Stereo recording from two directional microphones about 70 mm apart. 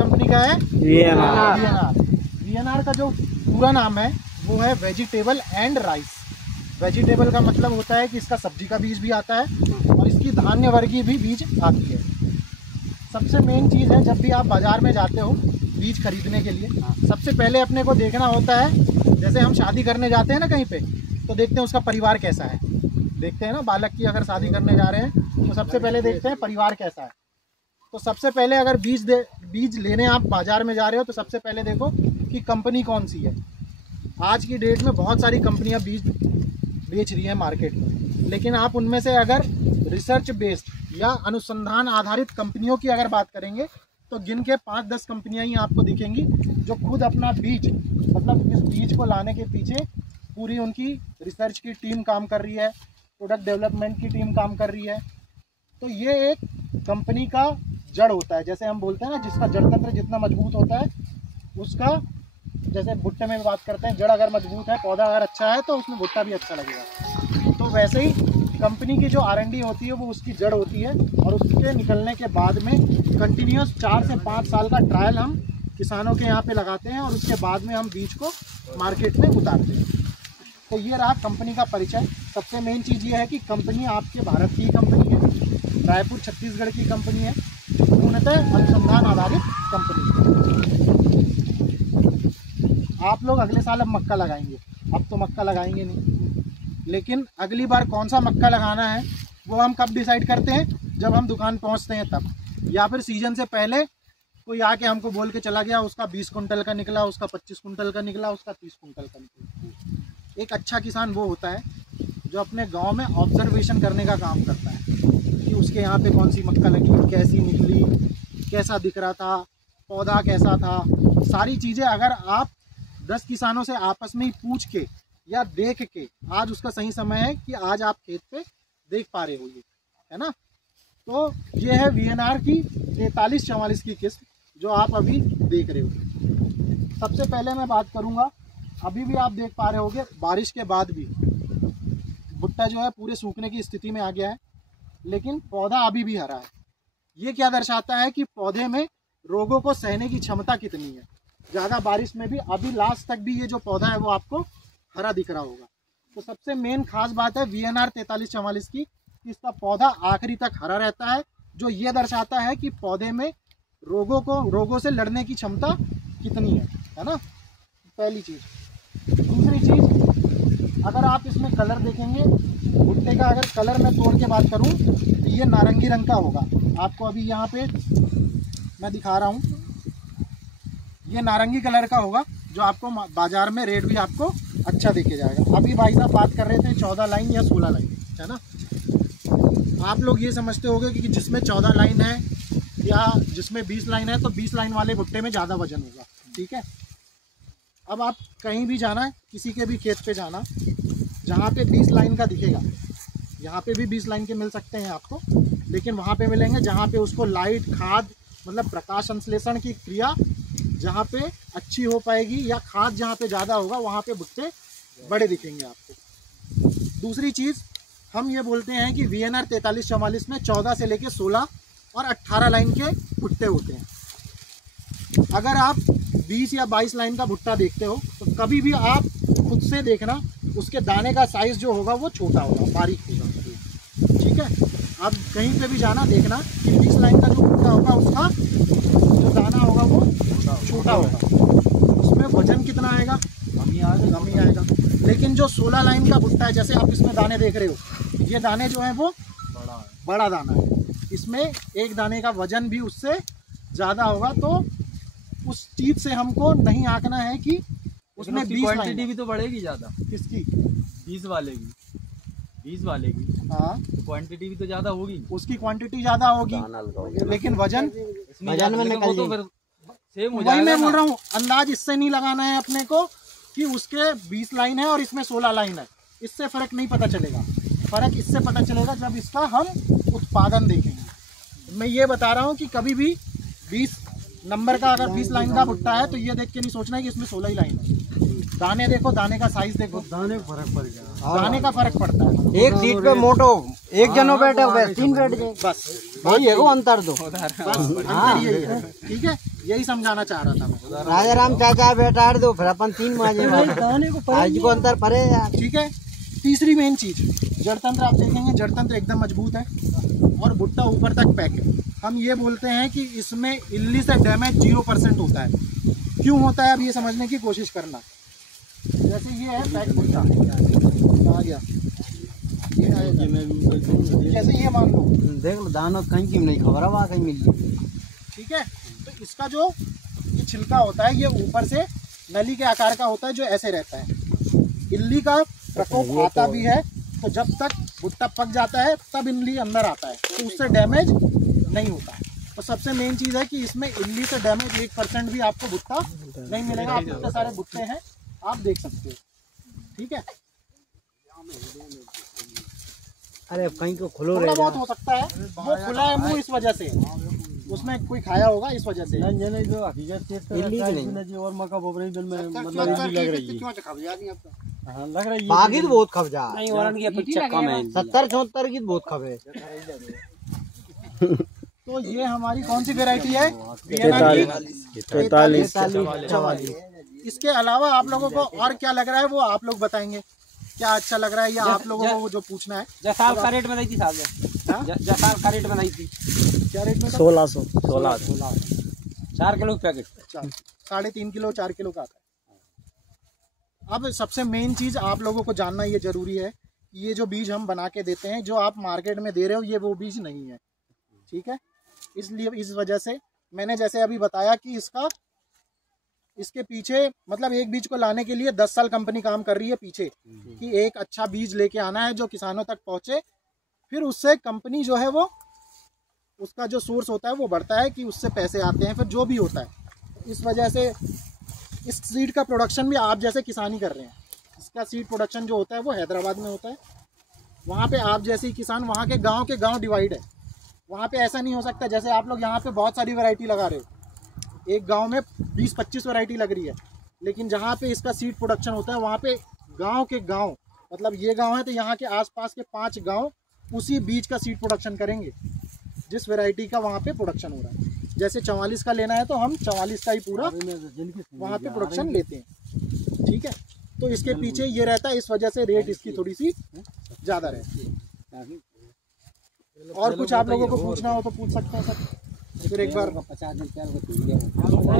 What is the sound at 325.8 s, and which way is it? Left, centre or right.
Speech, left.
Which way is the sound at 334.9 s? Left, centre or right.
Left.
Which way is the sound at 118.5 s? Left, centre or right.
Left.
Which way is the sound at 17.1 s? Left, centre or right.
Left.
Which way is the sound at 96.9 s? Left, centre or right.
Left.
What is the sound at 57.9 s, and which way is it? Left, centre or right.
Speech, left.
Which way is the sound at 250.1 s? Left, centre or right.
Centre.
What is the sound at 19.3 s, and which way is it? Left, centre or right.
Speech, left.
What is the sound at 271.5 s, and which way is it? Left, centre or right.
Speech, left.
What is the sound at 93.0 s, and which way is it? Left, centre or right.
Speech, left.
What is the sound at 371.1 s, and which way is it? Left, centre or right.
Speech, left.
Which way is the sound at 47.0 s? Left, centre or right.
Left.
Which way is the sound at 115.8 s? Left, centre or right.
Left.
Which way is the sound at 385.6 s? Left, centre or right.
Right.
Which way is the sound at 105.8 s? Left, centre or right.
Left.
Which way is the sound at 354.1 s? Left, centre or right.
Left.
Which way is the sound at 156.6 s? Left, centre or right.
Left.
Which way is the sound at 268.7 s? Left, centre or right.
Left.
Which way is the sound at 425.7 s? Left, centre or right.
Left.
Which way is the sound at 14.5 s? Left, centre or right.
Left.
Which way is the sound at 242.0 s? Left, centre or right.
Left.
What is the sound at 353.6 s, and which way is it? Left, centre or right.
Speech, left.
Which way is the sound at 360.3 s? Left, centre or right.
Right.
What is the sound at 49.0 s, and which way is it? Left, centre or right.
Speech, left.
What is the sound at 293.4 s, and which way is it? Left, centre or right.
Speech, left.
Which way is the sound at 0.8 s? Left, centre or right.
Left.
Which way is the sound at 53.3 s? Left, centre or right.
Left.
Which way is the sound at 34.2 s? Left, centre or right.
Left.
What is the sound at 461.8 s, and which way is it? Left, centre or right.
Speech, left.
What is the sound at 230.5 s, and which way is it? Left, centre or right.
A man's voice, left.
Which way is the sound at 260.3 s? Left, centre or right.
Left.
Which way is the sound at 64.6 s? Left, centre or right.
Left.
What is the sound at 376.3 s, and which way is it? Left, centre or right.
Speech, left.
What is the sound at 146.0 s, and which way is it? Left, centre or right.
Speech, left.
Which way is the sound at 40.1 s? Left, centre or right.
Left.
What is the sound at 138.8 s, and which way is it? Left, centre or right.
Speech, left.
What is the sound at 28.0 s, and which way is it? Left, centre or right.
Speech, left.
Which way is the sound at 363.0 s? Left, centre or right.
Centre.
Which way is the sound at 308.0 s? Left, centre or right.
Left.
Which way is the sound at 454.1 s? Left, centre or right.
Left.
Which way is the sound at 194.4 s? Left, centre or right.
Left.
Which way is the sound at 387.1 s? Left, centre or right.
Left.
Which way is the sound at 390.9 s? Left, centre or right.
Left.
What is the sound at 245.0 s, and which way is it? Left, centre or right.
Speech, left.